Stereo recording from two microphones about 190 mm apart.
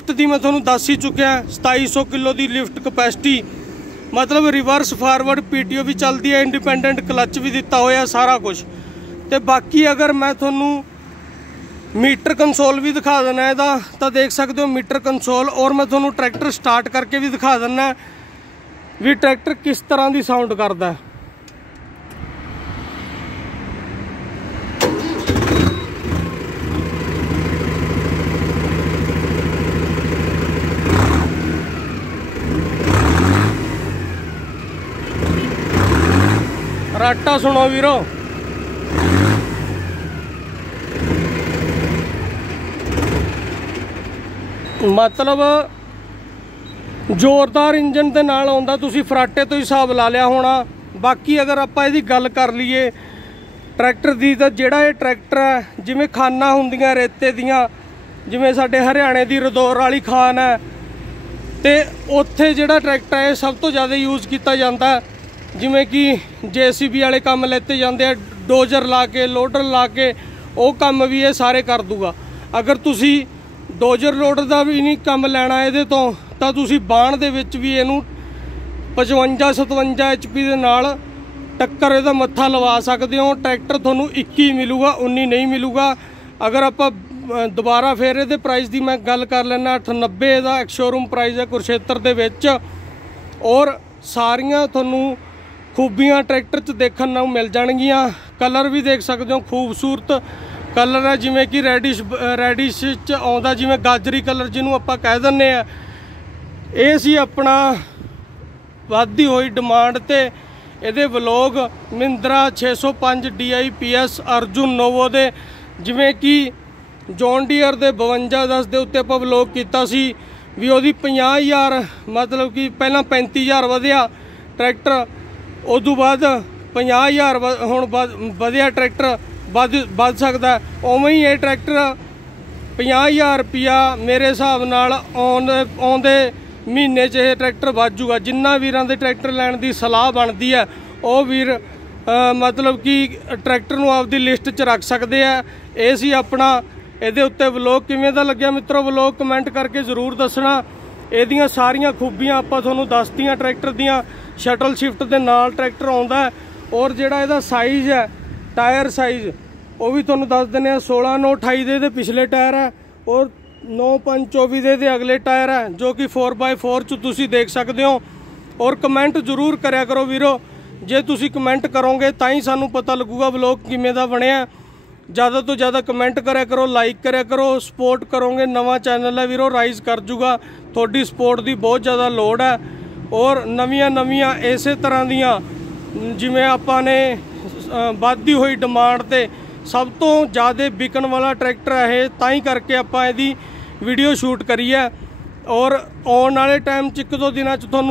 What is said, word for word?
दी मैं तुहानूं दस ही चुकिया सताई सौ किलो की लिफ्ट कैपेसिटी, मतलब रिवर्स फारवर्ड पीटीओ भी चलती है, इंडिपेंडेंट क्लच भी दिता होया सारा कुछ। तो बाकी अगर मैं तुहानूं मीटर कंसोल भी दिखा देना है तो देख सकते हो मीटर कंसोल, और मैं तुहानूं ट्रैक्टर स्टार्ट करके भी दिखा देना भी ट्रैक्टर किस तरह की साउंड करता है। राटा सुनो वीरो, मतलब जोरदार इंजन के नाल आउंदा, तुसीं फराटे तो हिसाब ला लिया होना। बाकी अगर आपां इहदी गल कर लीए ट्रैक्टर दी, तो जिहड़ा ये ट्रैक्टर है जिवें खाना हुंदियां रेते दियां, जिवें साडे हरियाणे दी रदौर वाली खान है, तो उत्थे जिहड़ा ट्रैक्टर है सब तो ज़्यादा यूज़ किया जाता है। जिमें कि जे सी बी वाले काम लेते जाते हैं, डोजर ला के लोडर ला के, वो काम भी ये सारे कर दूगा। अगर तुसी डोजर लोडर का भी नहीं काम लेना ये तो तो तुसी बाण दे विच भी इनू पचवंजा सतवंजा एच पी दे नाल टक्कर इहदा मत्था लवा सकते हो। ट्रैक्टर तुहानूं इक्की मिलूगा, उन्नी नहीं मिलूगा। अगर आप दोबारा फिर ये प्राइस की मैं गल कर लेना, अठ नब्बे का एक शोरूम प्राइस है कुरुक्षेत्र दे विच, और सारियां तुहानूं खूबियां ट्रैक्टर च देखने को मिल जाएगियां। कलर भी देख सकते हो, खूबसूरत कलर है, जिमें कि रैडिश रैडिश च आउंदा, जिमें गाजरी कलर जिन्हों आपां कह दिंदे आ। ये सी अपना वधदी हुई डिमांड ते इहदे व्लॉग महिंद्रा छे सौ पाँच D I P S Arjun novo दे, जिमें कि जॉन डीयर दे बवंजा दस दे उत्ते आपां व्लॉग कीता सी भी उहदी पचास हज़ार मतलब कि पहलां पैंती हज़ार वधिया ट्रैक्टर, उदों बाद पचास हज़ार हुण वधिया ट्रैक्टर वध वध सकदा। उवें ही ये ट्रैक्टर पचास हज़ार रुपया मेरे हिसाब नाल आउंदे महीने च यह ट्रैक्टर वध जूगा। जिन्ना वीरां दे ट्रैक्टर लैण दी सलाह बनदी है वो वीर आ, मतलब कि ट्रैक्टर नूं आपदी लिस्ट च रख सकदे आ। ये सी अपना इहदे उत्ते व्लॉग किवें दा लग्गिया मित्रों, व्लॉग कमेंट करके जरूर दसना। इहदियां सारियां खूबियां आपां तुहानूं दसदियां ट्रैक्टर दियां। शटल शिफ्ट दे नाल ट्रैक्टर आउंदा है, और जिहड़ा इहदा साइज़ है टायर साइज़ वो भी तुहानूं दस दिंदे आ। सोलह नौ अठाई दे पिछले टायर है, और नौ पंज चौबी दे अगले टायर है, जो कि फोर बाय फोर च तुसीं देख सकते हो। और कमेंट जरूर करया करो वीरो, जे तुसीं कमेंट करोगे तां ही सानूं पता लगूगा व्लॉग किवें दा बणिया। ज़्यादा तो ज़्यादा कमेंट करया करो, लाइक करया करो, सपोर्ट करोगे। नवा चैनल है वीरो, राइज कर जूगा। थोड़ी सपोर्ट की बहुत ज़्यादा लोड़ है, और नवीं नवीं इस तरह दियां जिमें आपां ने वधदी हुई डिमांड ते सब तो ज़्यादा बिकन वाला ट्रैक्टर है, तां ही करके आपां इहदी वीडियो शूट करी है। और आने वाले टाइम च एक दो दिनों च तुहानूं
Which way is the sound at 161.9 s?
25° left (ahead or behind).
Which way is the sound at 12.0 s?
5° left (ahead or behind).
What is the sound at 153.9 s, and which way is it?
Speech, 5° left (ahead or behind).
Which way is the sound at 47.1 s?
10° right (ahead or behind).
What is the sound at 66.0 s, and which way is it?
Speech, centre (ahead or behind).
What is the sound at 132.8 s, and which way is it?
Speech, centre (ahead or behind).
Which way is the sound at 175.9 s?
Centre (ahead or behind).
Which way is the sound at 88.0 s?
Centre (ahead or behind).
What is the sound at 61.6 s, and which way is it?
Speech, centre (ahead or behind).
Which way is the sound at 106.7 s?
5° right (ahead or behind).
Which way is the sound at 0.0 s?
Centre (ahead or behind).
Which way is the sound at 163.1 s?
50° left (ahead or behind).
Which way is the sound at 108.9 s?
5° right (ahead or behind).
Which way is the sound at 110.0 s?
Centre (ahead or behind).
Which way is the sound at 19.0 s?
Centre (ahead or behind).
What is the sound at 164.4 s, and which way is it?
Speech, 15° left (ahead or behind).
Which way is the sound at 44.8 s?
5° right (ahead or behind).